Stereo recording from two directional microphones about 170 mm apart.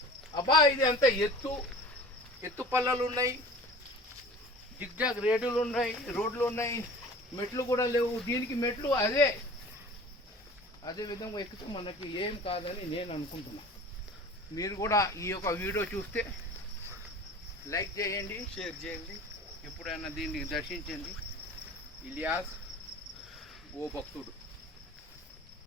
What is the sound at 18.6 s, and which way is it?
Speech, 5° left (ahead or behind).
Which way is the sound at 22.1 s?
10° right (ahead or behind).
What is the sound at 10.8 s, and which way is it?
Speech, 25° left (ahead or behind).